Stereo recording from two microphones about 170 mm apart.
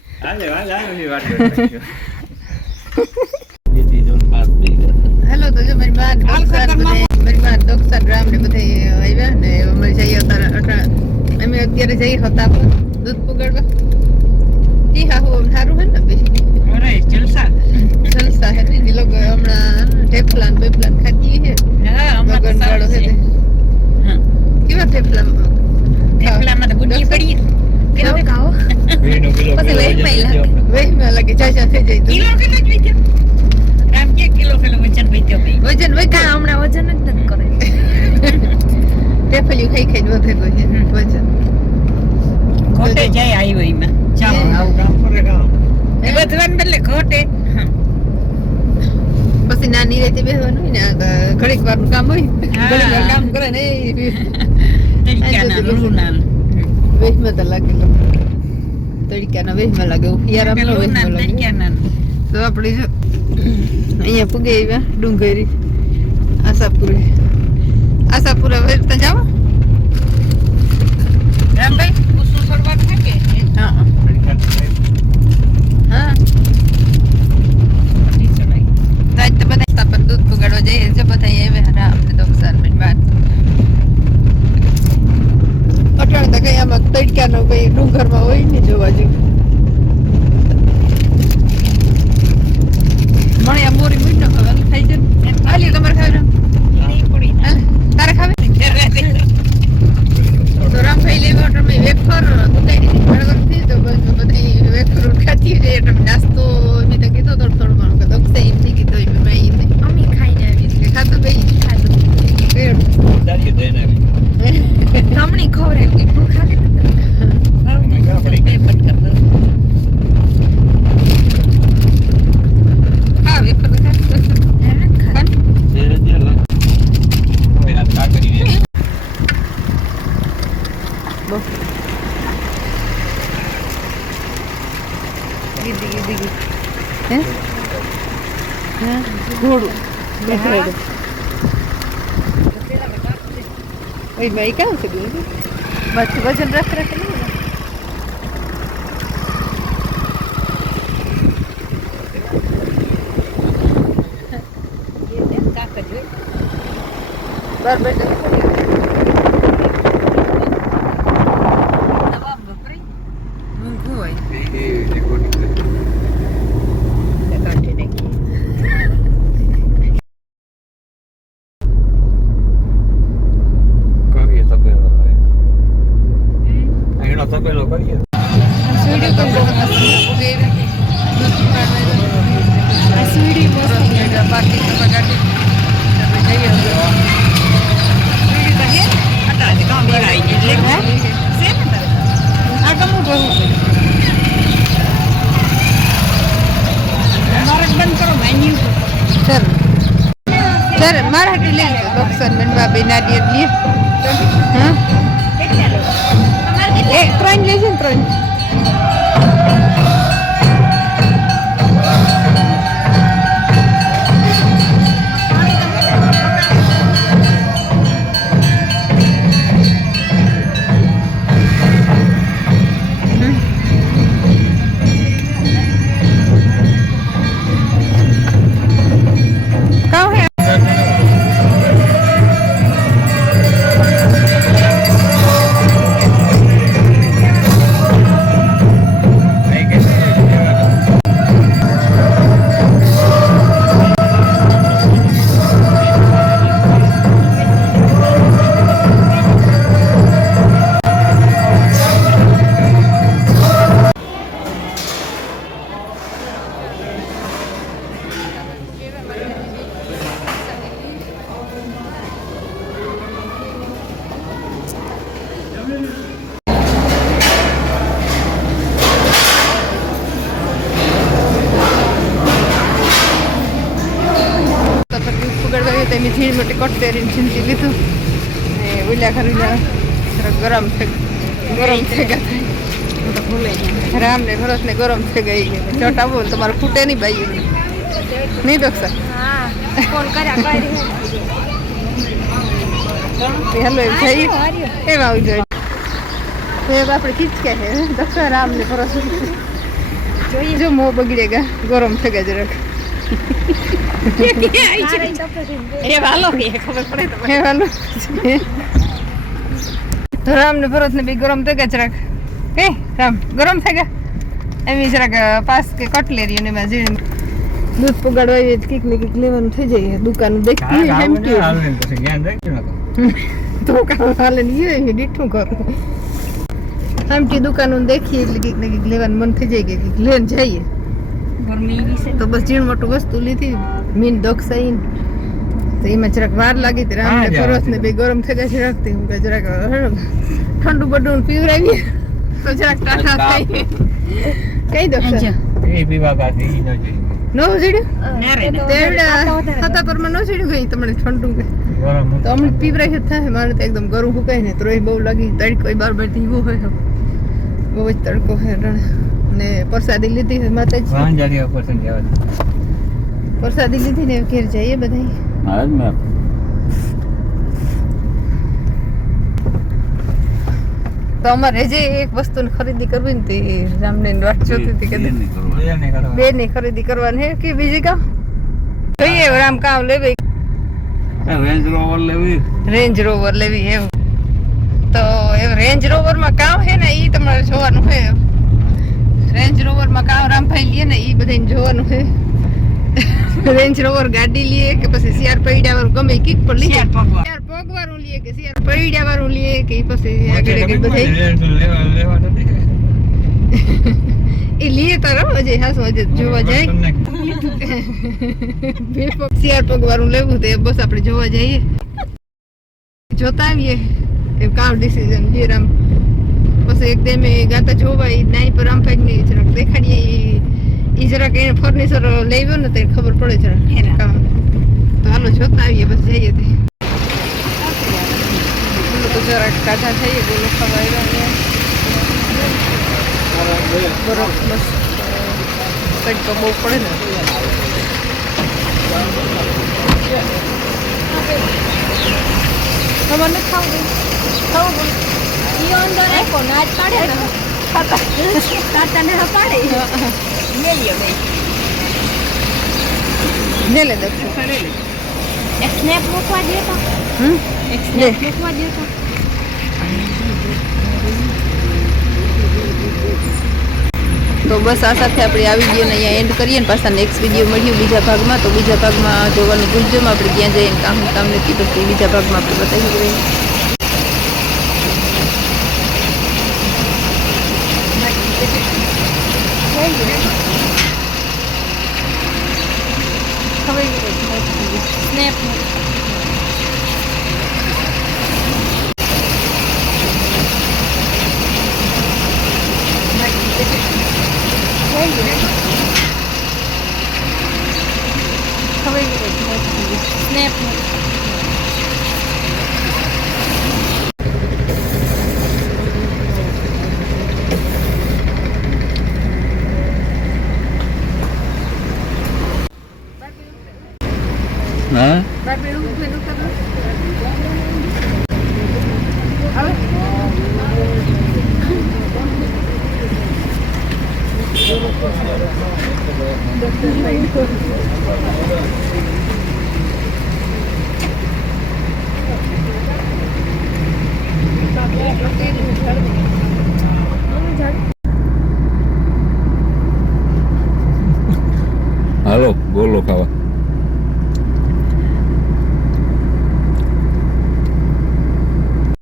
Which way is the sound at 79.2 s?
Centre (ahead or behind).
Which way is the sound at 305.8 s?
35° right (ahead or behind).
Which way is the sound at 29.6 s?
10° right (ahead or behind).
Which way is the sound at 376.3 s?
10° right (ahead or behind).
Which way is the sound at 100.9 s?
Centre (ahead or behind).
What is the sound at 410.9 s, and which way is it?
Speech, 10° right (ahead or behind).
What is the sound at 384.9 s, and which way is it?
Speech, 5° right (ahead or behind).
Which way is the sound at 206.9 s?
10° left (ahead or behind).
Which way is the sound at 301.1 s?
5° right (ahead or behind).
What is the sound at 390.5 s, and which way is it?
Speech, 5° right (ahead or behind).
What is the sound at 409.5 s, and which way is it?
Speech, 35° left (ahead or behind).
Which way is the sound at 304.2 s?
55° right (ahead or behind).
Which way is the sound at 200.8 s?
Centre (ahead or behind).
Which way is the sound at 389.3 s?
Centre (ahead or behind).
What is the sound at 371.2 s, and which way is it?
A man's voice, centre (ahead or behind).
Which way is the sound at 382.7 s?
5° right (ahead or behind).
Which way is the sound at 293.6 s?
15° right (ahead or behind).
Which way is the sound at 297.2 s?
15° right (ahead or behind).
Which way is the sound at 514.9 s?
50° left (ahead or behind).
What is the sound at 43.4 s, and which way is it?
Speech, 35° right (ahead or behind).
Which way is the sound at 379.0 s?
Centre (ahead or behind).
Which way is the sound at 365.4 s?
20° right (ahead or behind).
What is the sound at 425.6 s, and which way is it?
Speech, 10° left (ahead or behind).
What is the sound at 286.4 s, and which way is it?
Speech, 20° right (ahead or behind).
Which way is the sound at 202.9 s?
Centre (ahead or behind).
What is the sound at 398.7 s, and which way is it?
Speech, 5° right (ahead or behind).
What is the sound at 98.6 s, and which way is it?
Vehicle, 70° right (ahead or behind).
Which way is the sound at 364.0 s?
5° left (ahead or behind).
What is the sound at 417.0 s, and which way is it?
Speech, centre (ahead or behind).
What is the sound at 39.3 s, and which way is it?
Speech, 5° left (ahead or behind).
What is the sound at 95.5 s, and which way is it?
Vehicle, centre (ahead or behind).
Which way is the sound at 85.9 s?
15° left (ahead or behind).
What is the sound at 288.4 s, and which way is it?
Speech, 25° right (ahead or behind).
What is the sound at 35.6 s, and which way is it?
Speech, 5° left (ahead or behind).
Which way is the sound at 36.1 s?
15° right (ahead or behind).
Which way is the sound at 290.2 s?
5° left (ahead or behind).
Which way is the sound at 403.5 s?
Centre (ahead or behind).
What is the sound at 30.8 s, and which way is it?
Speech, 5° left (ahead or behind).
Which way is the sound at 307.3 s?
Centre (ahead or behind).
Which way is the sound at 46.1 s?
30° right (ahead or behind).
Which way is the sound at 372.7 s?
15° right (ahead or behind).